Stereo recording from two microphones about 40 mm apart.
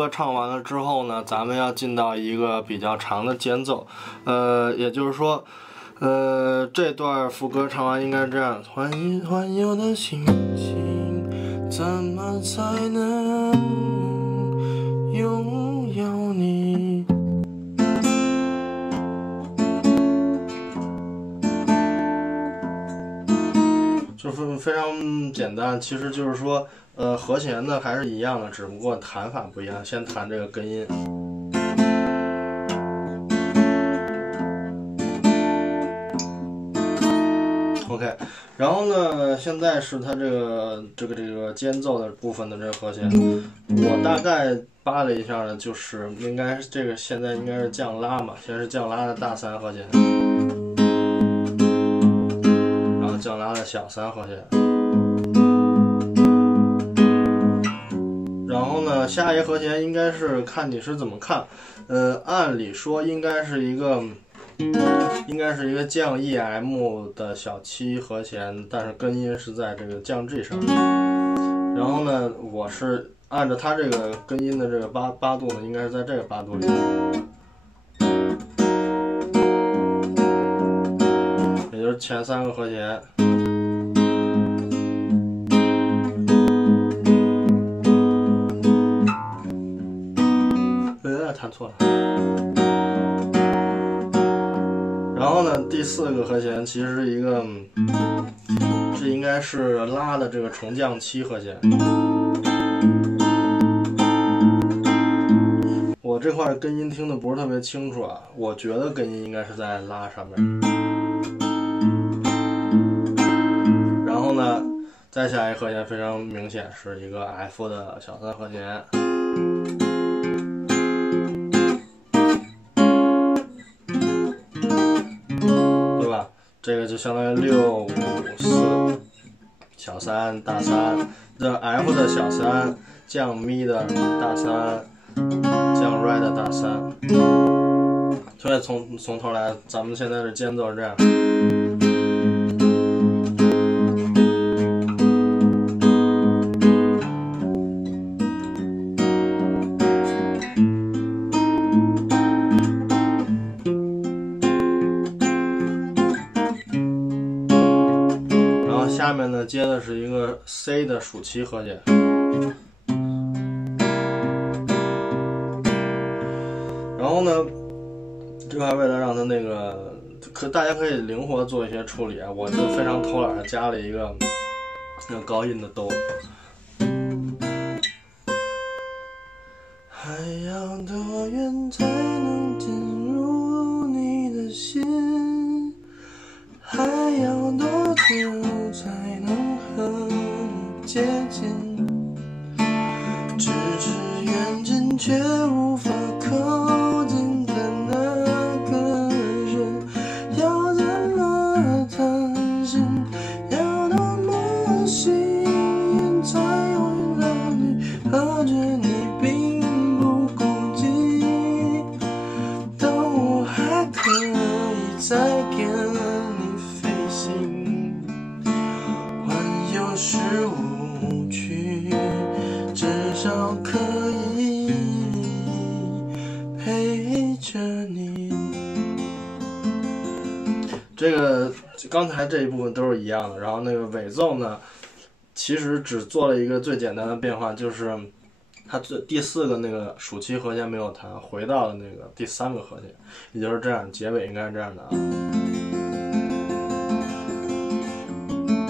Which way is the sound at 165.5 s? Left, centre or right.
Centre.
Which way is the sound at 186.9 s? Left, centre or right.
Centre.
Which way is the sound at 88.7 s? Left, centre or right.
Centre.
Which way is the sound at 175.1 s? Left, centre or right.
Centre.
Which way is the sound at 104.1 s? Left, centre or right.
Centre.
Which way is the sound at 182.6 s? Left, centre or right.
Centre.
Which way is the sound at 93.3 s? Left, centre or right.
Centre.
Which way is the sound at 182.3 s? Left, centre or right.
Centre.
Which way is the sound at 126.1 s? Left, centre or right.
Centre.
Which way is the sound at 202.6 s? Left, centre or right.
Centre.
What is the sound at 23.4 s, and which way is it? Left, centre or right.
Guitar, centre.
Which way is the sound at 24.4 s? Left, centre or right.
Centre.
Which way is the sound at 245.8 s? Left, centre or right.
Left.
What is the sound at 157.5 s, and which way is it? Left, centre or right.
Music, centre.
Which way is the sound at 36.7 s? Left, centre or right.
Centre.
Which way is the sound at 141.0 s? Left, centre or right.
Centre.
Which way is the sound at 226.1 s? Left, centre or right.
Centre.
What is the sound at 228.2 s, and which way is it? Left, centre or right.
Music, centre.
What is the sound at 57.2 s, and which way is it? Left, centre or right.
Guitar, centre.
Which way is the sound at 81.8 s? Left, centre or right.
Centre.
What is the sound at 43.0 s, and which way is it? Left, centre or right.
Speech, centre.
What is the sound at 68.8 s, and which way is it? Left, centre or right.
Speech, centre.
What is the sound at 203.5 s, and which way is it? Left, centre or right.
Music, centre.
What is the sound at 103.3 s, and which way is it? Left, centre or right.
Music, centre.